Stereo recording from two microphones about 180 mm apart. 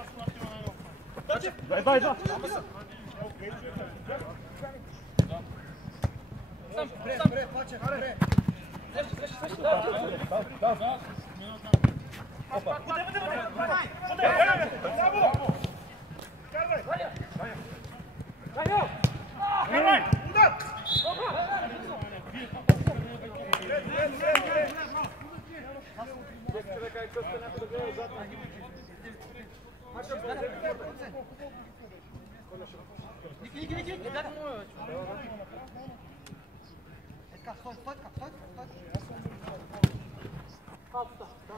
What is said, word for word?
Дай, дай, дай. Sam, sam, bre, plače, bre. Zaši, zaši, zaši. Da, da, da. Opa. Bude, bude, bude. Bude, bravo. Karvaj. Vanja. Vanja. Karvaj. Udar. Red, red, red, red. Čekaj, ko ste nekako gledali zadnji. Mačo, Niki, Niki, Niki, Niki, daj mu moju. Etka, stoj, stoj, stoj, stoj. Hopsta.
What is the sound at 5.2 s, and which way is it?
Basketball bounce, 20° right (ahead or behind).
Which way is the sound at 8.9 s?
30° right (ahead or behind).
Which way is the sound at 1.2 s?
40° left (ahead or behind).